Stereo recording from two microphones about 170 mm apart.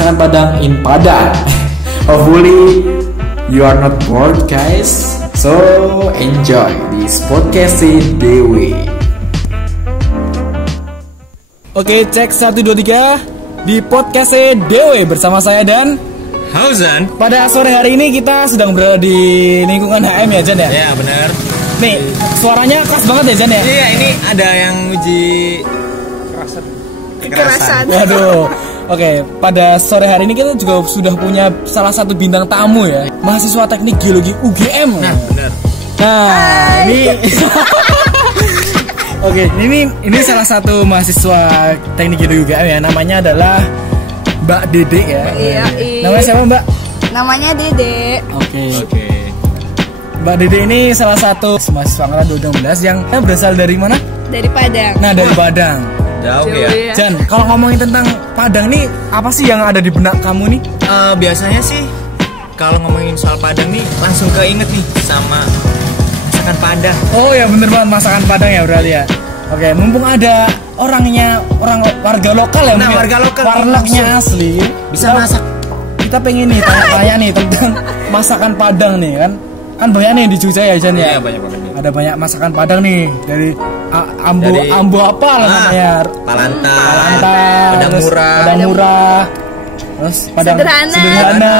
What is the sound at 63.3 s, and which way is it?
Speech, 70° left (ahead or behind).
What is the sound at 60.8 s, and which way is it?
Music, 80° left.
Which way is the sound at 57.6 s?
60° right (ahead or behind).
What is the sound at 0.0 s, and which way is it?
Speech, 30° right (ahead or behind).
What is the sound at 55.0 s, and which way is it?
Music, 40° right (ahead or behind).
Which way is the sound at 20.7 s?
70° left (ahead or behind).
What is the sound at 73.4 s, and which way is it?
Speech, 50° right (ahead or behind).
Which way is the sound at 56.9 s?
40° right (ahead or behind).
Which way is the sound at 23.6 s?
70° left (ahead or behind).